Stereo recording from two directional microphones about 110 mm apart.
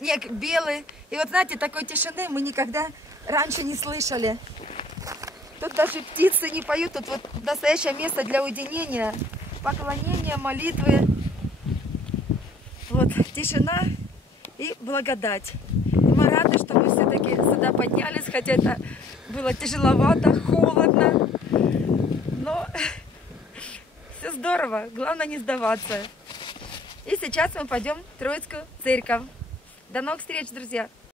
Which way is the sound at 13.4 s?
25° left (ahead or behind).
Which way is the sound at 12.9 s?
15° left (ahead or behind).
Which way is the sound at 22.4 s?
10° left (ahead or behind).